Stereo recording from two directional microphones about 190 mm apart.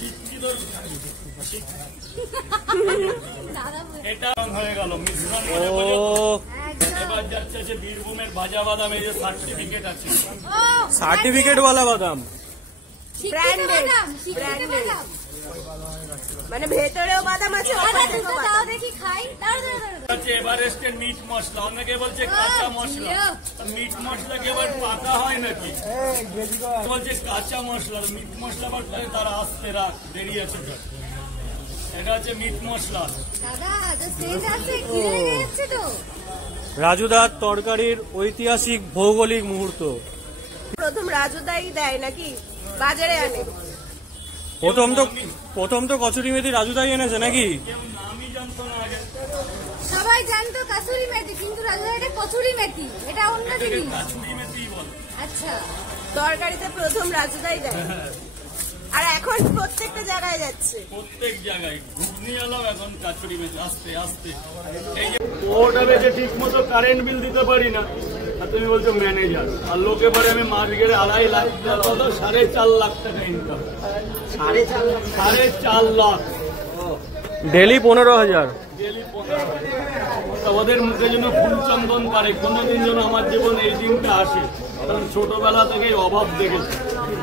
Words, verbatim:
এটা হয়ে গেল মিশ্রণ করে বলে এবার যাচ্ছে যে বীরভূমের ভাজা বাদাম এই যে সার্টিফিকেট আছে সার্টিফিকেট वाला বাদাম ব্র্যান্ডেড ব্র্যান্ডেড মানে ভেতরেও বাদাম আছে ওখানেও দাও দেখি খাই দাও দাও আছে এভারেস্টের মিট মশলা অনেকে বলছে কাঁচা মশলা মিট মশলা কি আবার পাকা হয় নাকি এই বেজিগো বলছে কাঁচা মশলা মিট মশলা আবার তার আস্তে রাখ দেরি আছে এটা হচ্ছে মিট মশলা দাদা তো সেন্ট আছে কি লেগেছে তো রাজুদার তরকারির ঐতিহাসিক ভৌগোলিক মুহূর্ত প্রথম রাজুদাই দেয় নাকি বাজারে আনে প্রথম তো প্রথম তো কচুরি মেথি রাজুদাই এনেছে নাকি নামই জানতো না আগে সবাই জানতো কচুরি মেথি কিন্তু রাজুদা এটা কচুরি মেথি এটা অন্য জিনিস কচুরি মেথি বল আচ্ছা তরকারিতে প্রথম রাজুদাই দেয় আর এখন প্রত্যেকটা জায়গায় যাচ্ছে প্রত্যেক জায়গায় ঘুগনি আলাও এখন কচুরি মেথি আস্তে আস্তে এই যে ওটাবে যে ঠিকমতো কারেন্ট বিল দিতে পারি না আর তুমি বলছো ম্যানেজার আর লোকে পরে আমি মাস গেলে আড়াই লাখ কত সাড়ে চার লাখ টাকা ইনকাম সাড়ে চার লাখ সাড়ে চার লাখ ডেলি পনেরো হাজার ডেলি পনেরো হাজার ওদের মুখে যেন ফুলচন্দন পারে কোনোদিন যেন আমার জীবন এই দিনটা আসে কারণ ছোটবেলা থেকেই অভাব দেখেছে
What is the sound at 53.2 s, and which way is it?
Speech, 20° right (ahead or behind).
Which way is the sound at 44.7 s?
5° left (ahead or behind).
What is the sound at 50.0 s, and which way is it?
Speech, 20° right (ahead or behind).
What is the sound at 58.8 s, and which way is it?
Speech, 10° right (ahead or behind).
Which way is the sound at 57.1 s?
10° right (ahead or behind).